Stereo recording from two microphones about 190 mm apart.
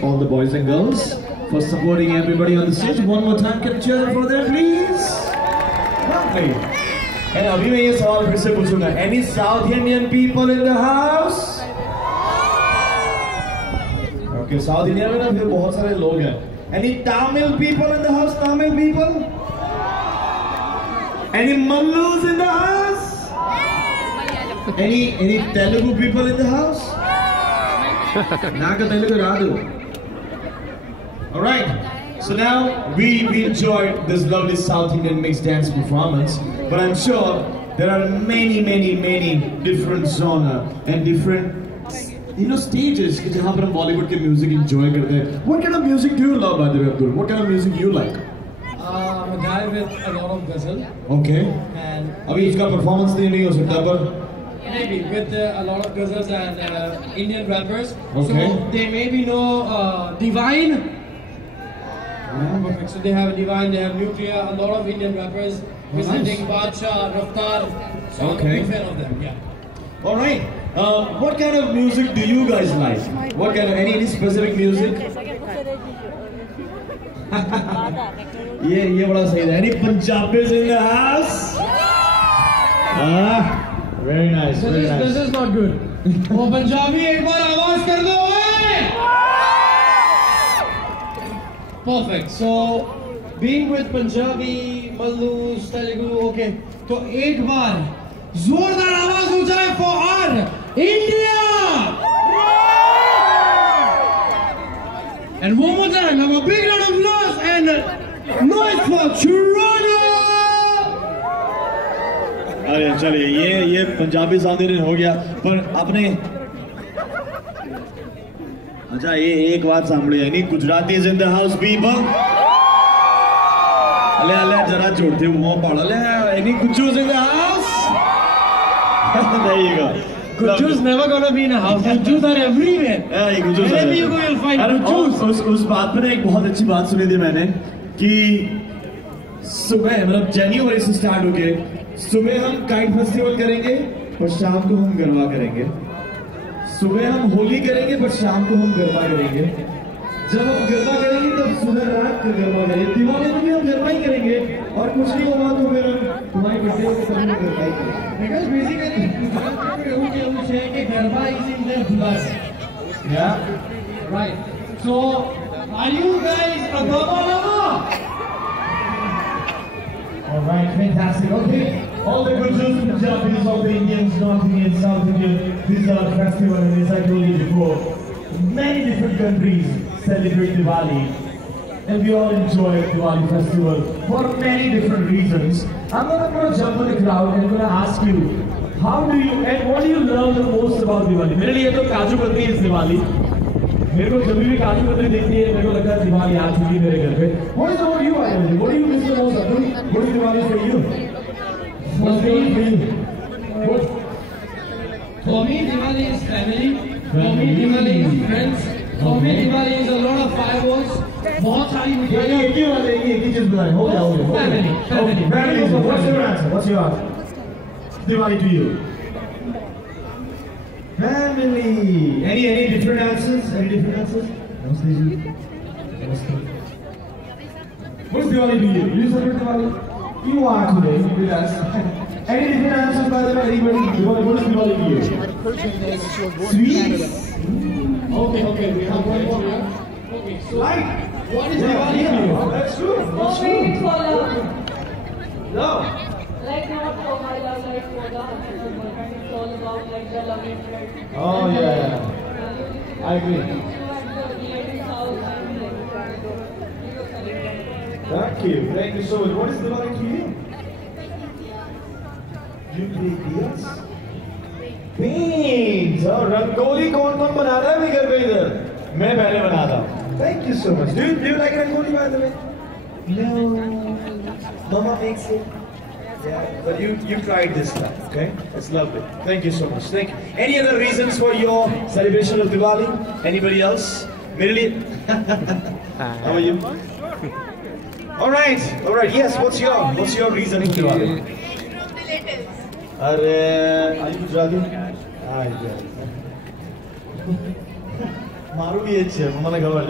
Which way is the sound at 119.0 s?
60° right (ahead or behind).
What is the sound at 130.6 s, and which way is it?
A man's voice, 35° right (ahead or behind).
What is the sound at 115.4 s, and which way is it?
A man's voice, 45° right (ahead or behind).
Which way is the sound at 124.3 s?
60° right (ahead or behind).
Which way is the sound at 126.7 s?
55° right (ahead or behind).